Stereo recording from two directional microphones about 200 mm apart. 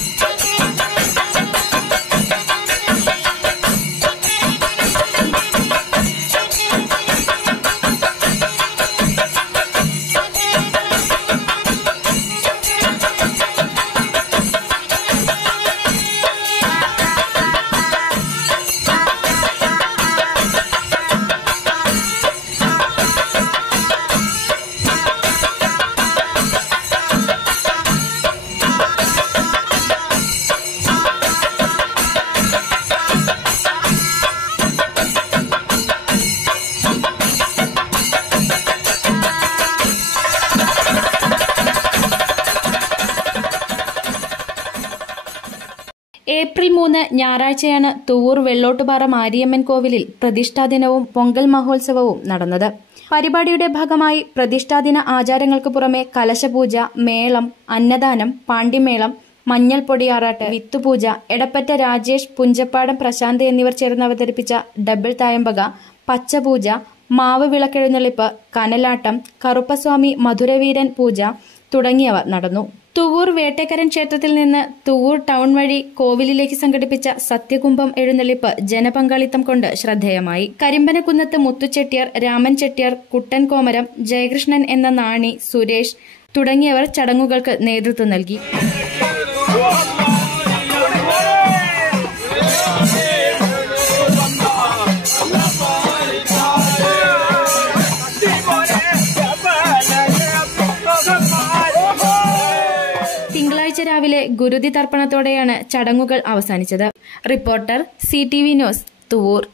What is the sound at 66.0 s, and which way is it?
A woman's voice, 20° left (ahead or behind).